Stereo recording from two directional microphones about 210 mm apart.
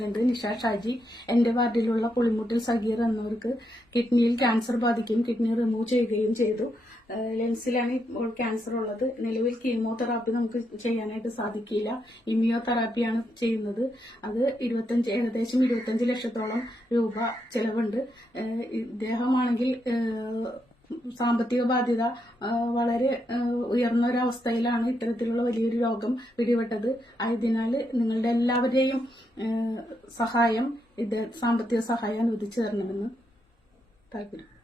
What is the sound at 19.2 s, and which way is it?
Speech, 20° left (ahead or behind).